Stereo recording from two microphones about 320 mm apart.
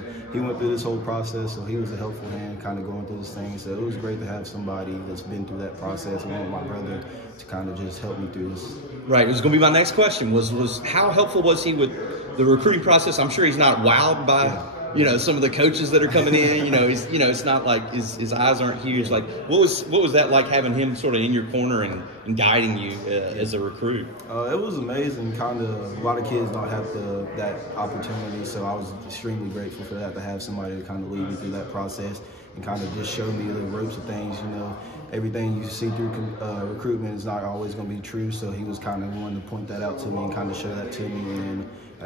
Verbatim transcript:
He went through this whole process, so he was a helpful hand kind of going through this thing. So it was great to have somebody that's been through that process, and my brother to kind of just help me through this. Right. It was going to be my next question was, was how helpful was he with the recruiting process? I'm sure he's not wowed by, yeah. you know, some of the coaches that are coming in. You know, he's, you know, it's not like his, his eyes aren't huge. Like, what was what was that like having him sort of in your corner and, and guiding you uh, as a recruit? Uh, it was amazing. Kind of a lot of kids don't have the, that opportunity, so I was extremely grateful for that, to have somebody to kind of lead me through that process and kind of just show me the ropes of things. You know, everything you see through uh, recruitment is not always going to be true, so he was kind of wanting to point that out to me and kind of show that to me. And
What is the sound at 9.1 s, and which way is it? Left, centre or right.
A man's voice, centre.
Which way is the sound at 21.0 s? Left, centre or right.
Centre.